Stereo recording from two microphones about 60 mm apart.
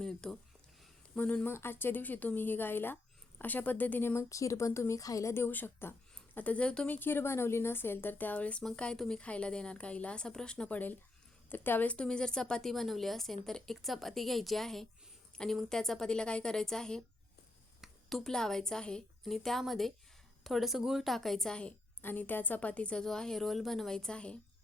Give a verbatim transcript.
मिळतो. म्हणून मग आजच्या दिवशी तुम्ही ही गाईला अशा पद्धतीने मग खीर पण तुम्ही खायला देऊ शकता. आता जर तुम्ही खीर बनवली नसेल तर त्यावेळेस मग काय तुम्ही खायला देणार गाईला असा प्रश्न पडेल. तर त्यावेळेस तुम्ही जर चपाती बनवली असेल तर एक चपाती घ्यायची आहे आणि मग त्या चपातीला काय करायचं आहे, तूप लावायचं आहे आणि त्यामध्ये थोडंसं गूळ टाकायचं आहे आणि त्या चपातीचा जो आहे रोल बनवायचा आहे.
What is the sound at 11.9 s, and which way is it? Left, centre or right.
A woman's voice, centre.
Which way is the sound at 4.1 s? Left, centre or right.
Left.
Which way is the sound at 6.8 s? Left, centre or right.
Left.